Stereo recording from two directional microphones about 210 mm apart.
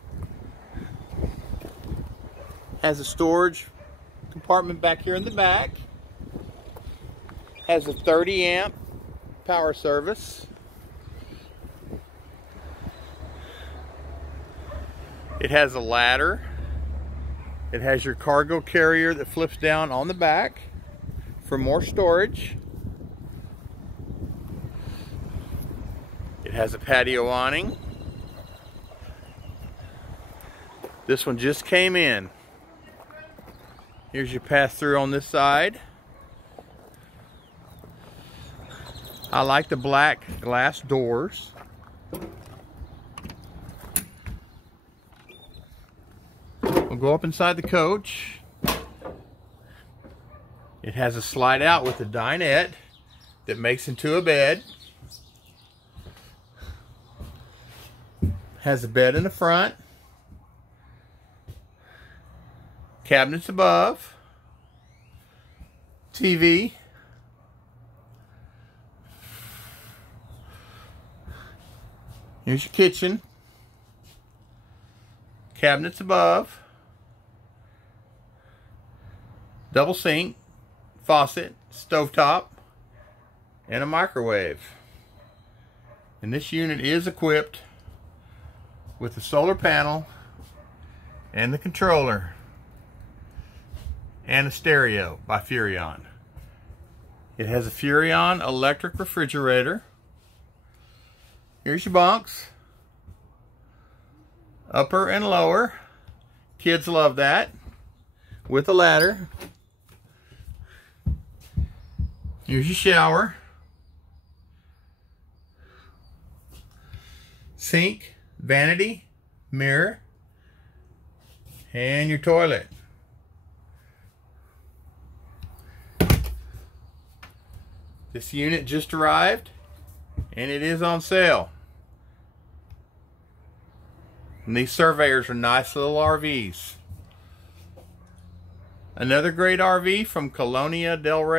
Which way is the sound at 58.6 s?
20° right (ahead or behind).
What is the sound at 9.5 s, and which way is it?
Speech, 20° left (ahead or behind).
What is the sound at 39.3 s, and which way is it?
Speech, 5° right (ahead or behind).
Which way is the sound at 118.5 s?
10° right (ahead or behind).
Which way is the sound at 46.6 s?
Centre (ahead or behind).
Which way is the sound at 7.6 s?
Centre (ahead or behind).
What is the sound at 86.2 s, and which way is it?
Speech, centre (ahead or behind).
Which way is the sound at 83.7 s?
10° right (ahead or behind).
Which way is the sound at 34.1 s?
Centre (ahead or behind).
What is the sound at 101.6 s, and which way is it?
Speech, 20° right (ahead or behind).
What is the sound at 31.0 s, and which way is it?
Speech, 5° left (ahead or behind).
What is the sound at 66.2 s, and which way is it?
Speech, 15° right (ahead or behind).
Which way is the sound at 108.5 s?
10° right (ahead or behind).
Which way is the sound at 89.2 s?
10° right (ahead or behind).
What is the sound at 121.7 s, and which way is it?
Speech, 10° right (ahead or behind).